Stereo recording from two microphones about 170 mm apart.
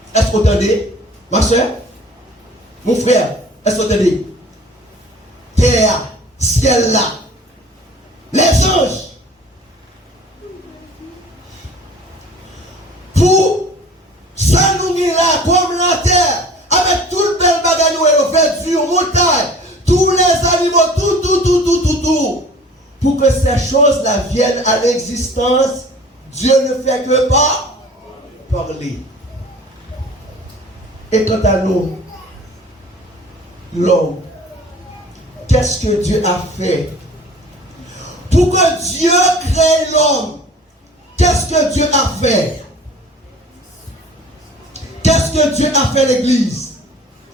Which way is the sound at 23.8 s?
40° left (ahead or behind).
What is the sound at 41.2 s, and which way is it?
Speech, 40° left (ahead or behind).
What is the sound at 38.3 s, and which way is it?
Speech, 40° left (ahead or behind).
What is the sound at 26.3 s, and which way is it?
Speech, 40° left (ahead or behind).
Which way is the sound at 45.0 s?
40° left (ahead or behind).